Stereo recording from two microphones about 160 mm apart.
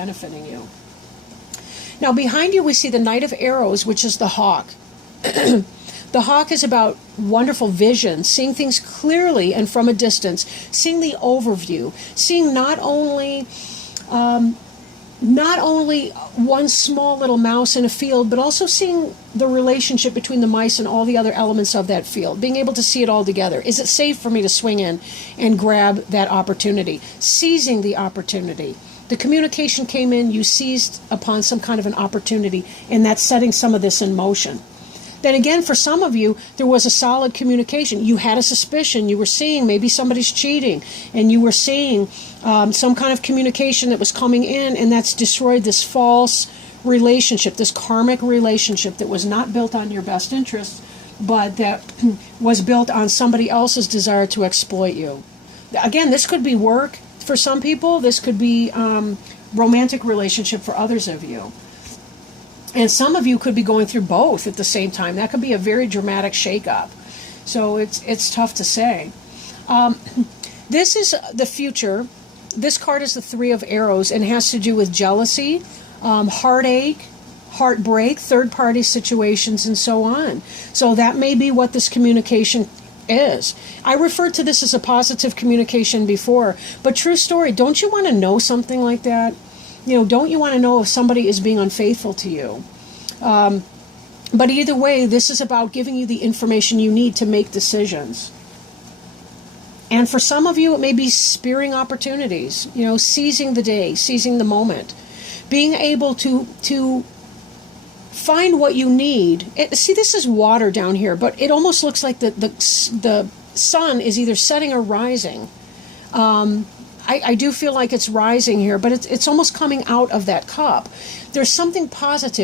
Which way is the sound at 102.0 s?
60° left (ahead or behind).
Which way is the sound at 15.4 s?
55° left (ahead or behind).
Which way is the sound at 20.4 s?
60° left (ahead or behind).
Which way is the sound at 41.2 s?
55° left (ahead or behind).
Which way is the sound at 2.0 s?
55° left (ahead or behind).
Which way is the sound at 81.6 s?
55° left (ahead or behind).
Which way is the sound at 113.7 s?
55° left (ahead or behind).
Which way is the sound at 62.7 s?
45° left (ahead or behind).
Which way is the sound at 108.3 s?
50° left (ahead or behind).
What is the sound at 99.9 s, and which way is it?
Speech, 45° left (ahead or behind).